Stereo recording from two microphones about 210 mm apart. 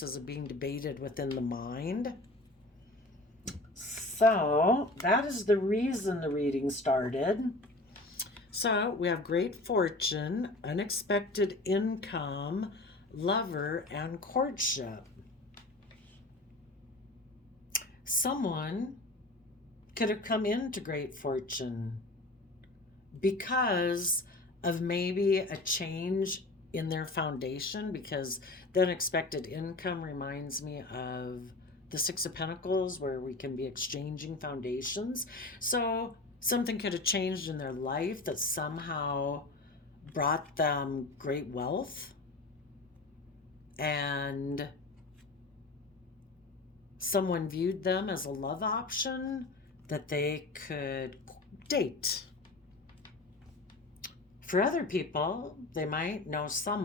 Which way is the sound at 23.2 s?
40° left (ahead or behind).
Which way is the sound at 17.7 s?
40° left (ahead or behind).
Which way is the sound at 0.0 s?
45° left (ahead or behind).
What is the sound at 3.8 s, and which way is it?
Speech, 35° left (ahead or behind).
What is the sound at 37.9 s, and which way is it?
A woman's voice, 40° left (ahead or behind).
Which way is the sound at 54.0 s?
40° left (ahead or behind).